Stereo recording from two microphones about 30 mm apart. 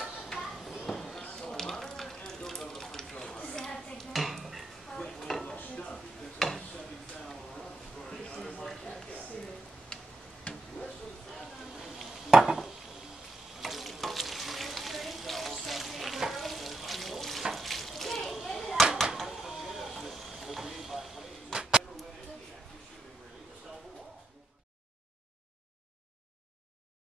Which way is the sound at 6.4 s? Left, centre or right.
Centre.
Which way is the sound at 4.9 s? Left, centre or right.
Left.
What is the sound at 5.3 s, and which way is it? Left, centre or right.
Stir, centre.